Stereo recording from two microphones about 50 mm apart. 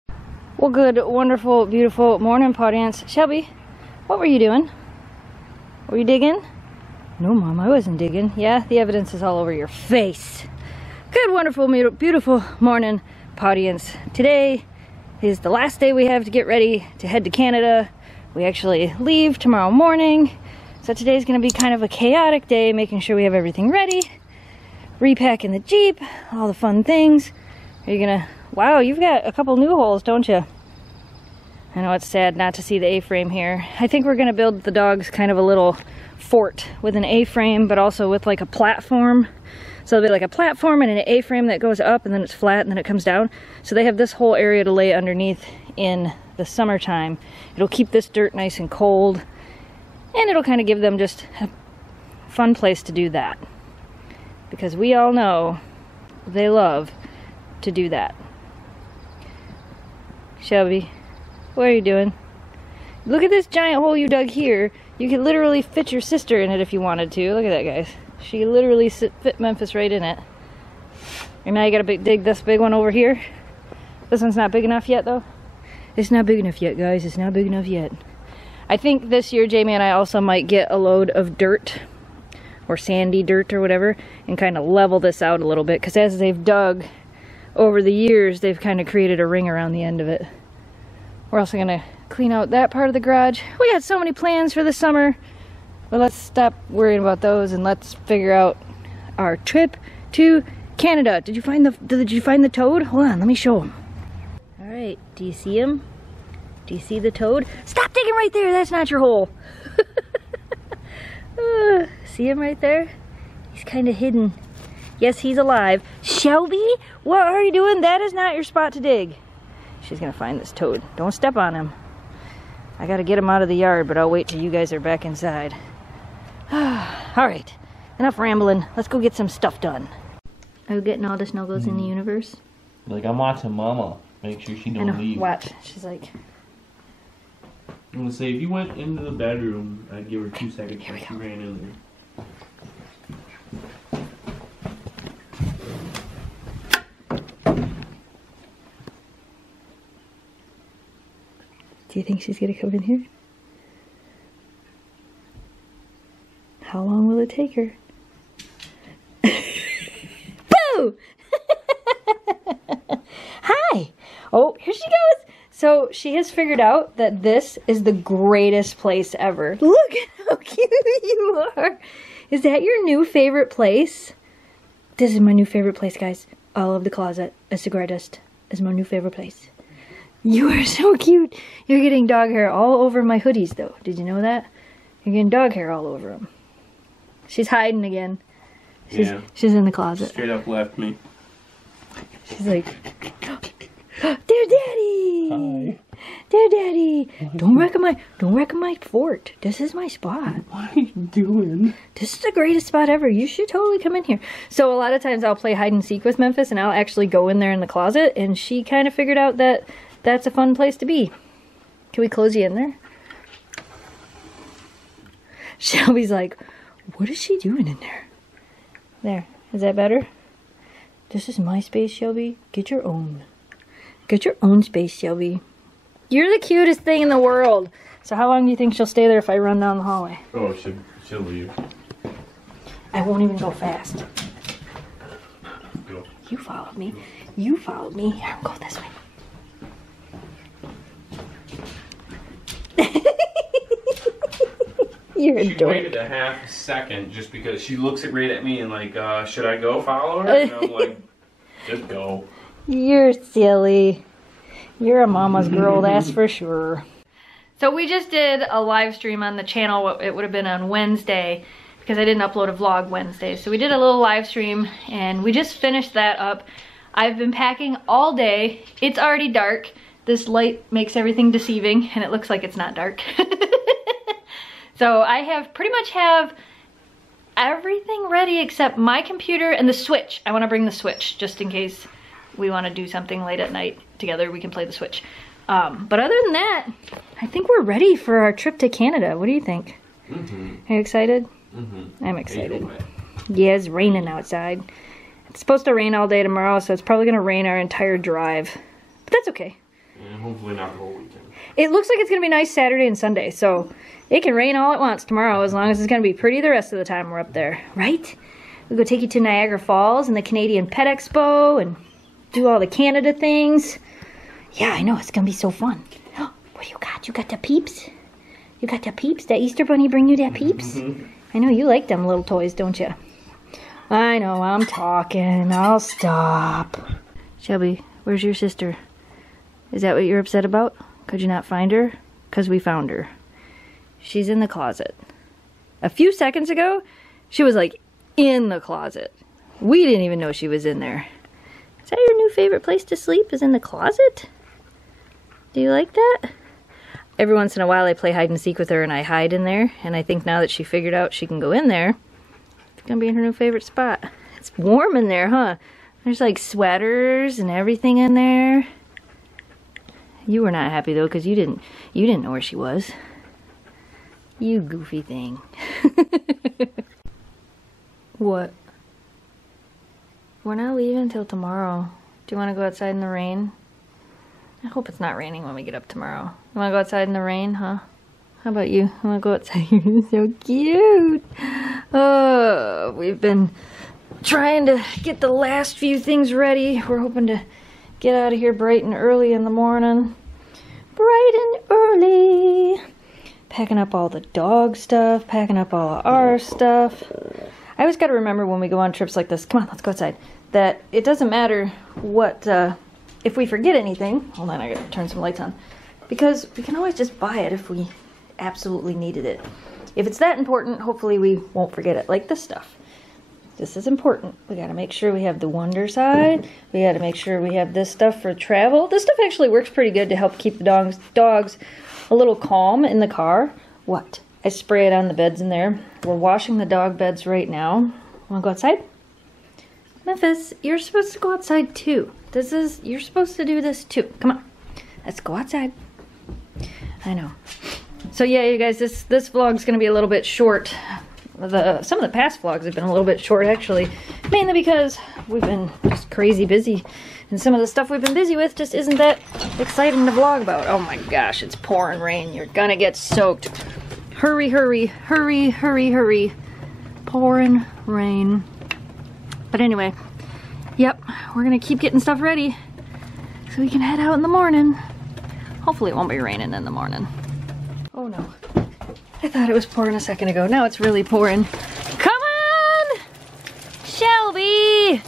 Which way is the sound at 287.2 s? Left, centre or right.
Centre.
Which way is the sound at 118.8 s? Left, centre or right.
Centre.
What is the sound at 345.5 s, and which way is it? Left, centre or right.
A woman's voice, centre.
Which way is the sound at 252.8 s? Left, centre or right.
Centre.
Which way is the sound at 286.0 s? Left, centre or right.
Left.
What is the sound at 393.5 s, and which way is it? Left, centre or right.
Speech, centre.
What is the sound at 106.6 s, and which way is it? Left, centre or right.
Speech, centre.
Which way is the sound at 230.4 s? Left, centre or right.
Centre.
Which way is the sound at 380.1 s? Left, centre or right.
Centre.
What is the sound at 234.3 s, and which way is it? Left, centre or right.
Dog, centre.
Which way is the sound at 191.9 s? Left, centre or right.
Centre.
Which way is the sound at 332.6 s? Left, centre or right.
Centre.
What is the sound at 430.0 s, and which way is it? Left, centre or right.
Speech, centre.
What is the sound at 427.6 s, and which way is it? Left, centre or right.
Speech, centre.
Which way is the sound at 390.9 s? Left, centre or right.
Centre.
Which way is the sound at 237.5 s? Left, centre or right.
Centre.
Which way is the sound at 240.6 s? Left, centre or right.
Centre.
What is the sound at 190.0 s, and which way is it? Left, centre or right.
A woman's voice, centre.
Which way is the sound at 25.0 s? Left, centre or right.
Centre.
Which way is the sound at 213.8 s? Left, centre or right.
Centre.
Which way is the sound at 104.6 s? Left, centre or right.
Centre.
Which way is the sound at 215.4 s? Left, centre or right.
Centre.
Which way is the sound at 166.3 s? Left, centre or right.
Centre.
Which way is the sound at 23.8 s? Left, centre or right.
Centre.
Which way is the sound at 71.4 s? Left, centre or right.
Centre.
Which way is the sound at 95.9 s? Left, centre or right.
Centre.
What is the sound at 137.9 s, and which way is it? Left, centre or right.
A man's voice, centre.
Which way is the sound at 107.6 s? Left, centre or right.
Centre.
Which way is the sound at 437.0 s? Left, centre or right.
Centre.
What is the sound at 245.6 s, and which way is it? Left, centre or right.
A woman's voice, centre.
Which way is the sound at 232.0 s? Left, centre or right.
Centre.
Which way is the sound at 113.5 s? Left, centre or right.
Centre.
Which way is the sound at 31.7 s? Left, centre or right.
Centre.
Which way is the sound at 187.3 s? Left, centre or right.
Centre.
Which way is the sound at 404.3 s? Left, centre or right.
Centre.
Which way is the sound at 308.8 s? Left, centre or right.
Centre.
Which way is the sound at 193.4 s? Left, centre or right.
Centre.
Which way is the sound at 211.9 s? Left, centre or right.
Centre.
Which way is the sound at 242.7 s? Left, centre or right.
Centre.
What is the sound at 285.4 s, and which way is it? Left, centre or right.
A woman's voice, centre.